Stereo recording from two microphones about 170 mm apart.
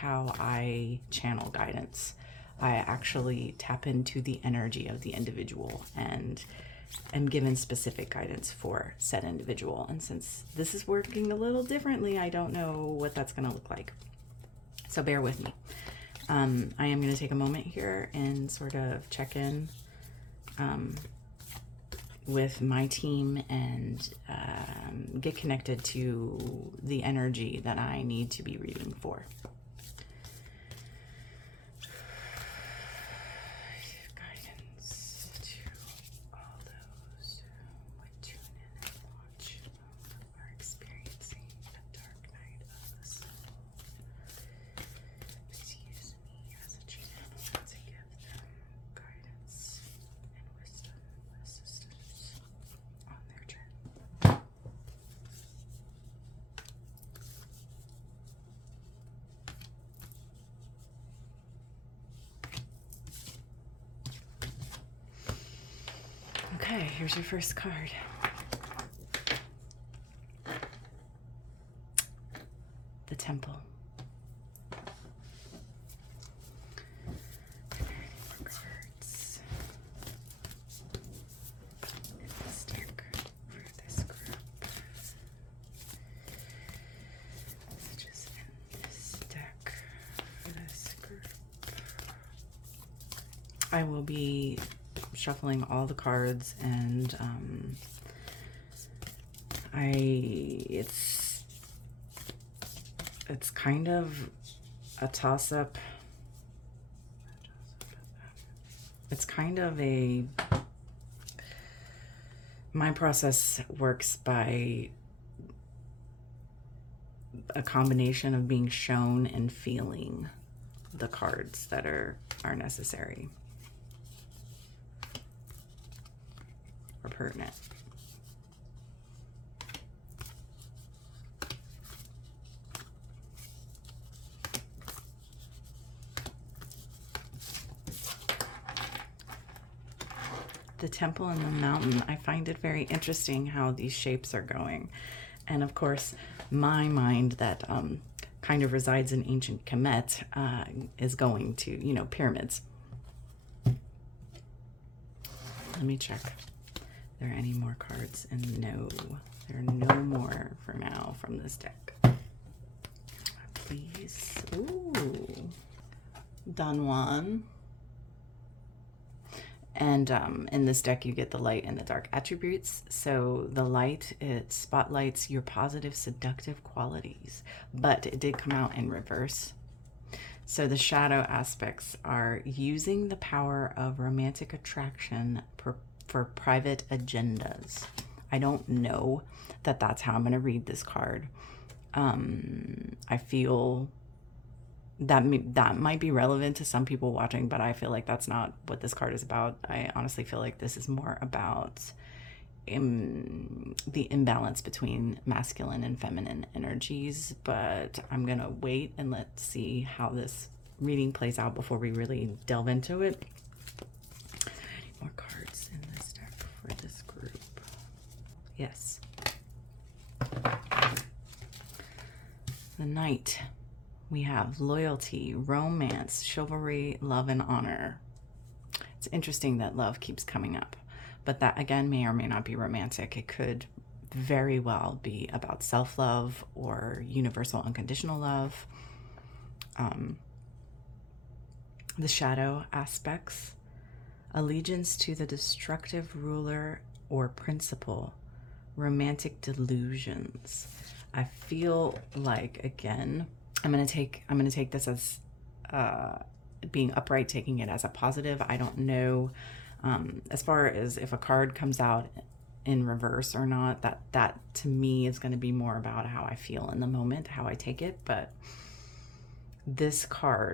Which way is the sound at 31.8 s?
55° left (ahead or behind).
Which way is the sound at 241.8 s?
55° left (ahead or behind).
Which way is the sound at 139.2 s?
60° left (ahead or behind).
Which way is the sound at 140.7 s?
60° left (ahead or behind).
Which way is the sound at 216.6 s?
55° left (ahead or behind).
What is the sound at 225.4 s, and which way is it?
Speech, 60° left (ahead or behind).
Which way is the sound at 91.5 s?
35° left (ahead or behind).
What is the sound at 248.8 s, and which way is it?
Speech, 60° left (ahead or behind).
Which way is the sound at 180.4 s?
55° left (ahead or behind).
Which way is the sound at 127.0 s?
50° left (ahead or behind).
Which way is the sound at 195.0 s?
50° left (ahead or behind).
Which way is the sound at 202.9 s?
60° left (ahead or behind).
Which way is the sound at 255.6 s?
50° left (ahead or behind).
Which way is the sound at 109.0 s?
60° left (ahead or behind).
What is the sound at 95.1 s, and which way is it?
Speech, 55° left (ahead or behind).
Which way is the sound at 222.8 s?
50° left (ahead or behind).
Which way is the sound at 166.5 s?
40° left (ahead or behind).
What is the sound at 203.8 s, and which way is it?
Speech, 50° left (ahead or behind).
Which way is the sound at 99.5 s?
45° left (ahead or behind).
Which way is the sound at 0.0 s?
50° left (ahead or behind).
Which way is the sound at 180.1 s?
55° left (ahead or behind).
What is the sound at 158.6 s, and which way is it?
Speech, 55° left (ahead or behind).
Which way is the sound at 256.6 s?
50° left (ahead or behind).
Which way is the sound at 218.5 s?
55° left (ahead or behind).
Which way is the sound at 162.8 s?
55° left (ahead or behind).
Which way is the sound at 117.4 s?
55° left (ahead or behind).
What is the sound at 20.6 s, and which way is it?
Speech, 50° left (ahead or behind).